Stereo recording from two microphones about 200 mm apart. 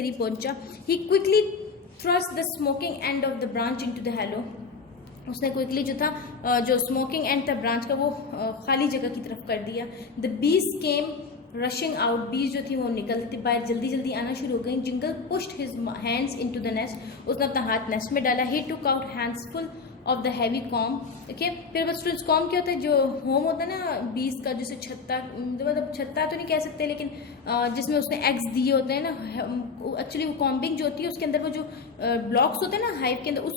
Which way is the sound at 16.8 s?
50° left (ahead or behind).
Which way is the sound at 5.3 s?
50° left (ahead or behind).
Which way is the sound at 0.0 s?
50° left (ahead or behind).